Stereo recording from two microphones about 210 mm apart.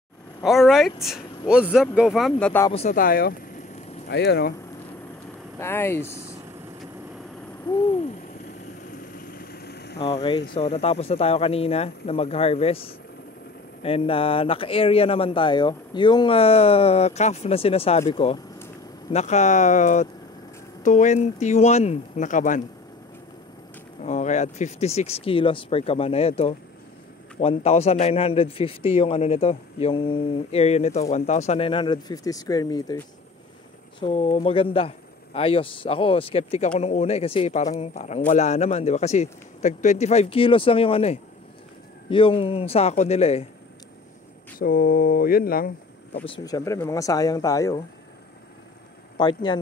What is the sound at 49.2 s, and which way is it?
Speech, 20° left (ahead or behind).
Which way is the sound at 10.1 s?
20° left (ahead or behind).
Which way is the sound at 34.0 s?
30° left (ahead or behind).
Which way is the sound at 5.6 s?
10° left (ahead or behind).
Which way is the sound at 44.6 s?
45° left (ahead or behind).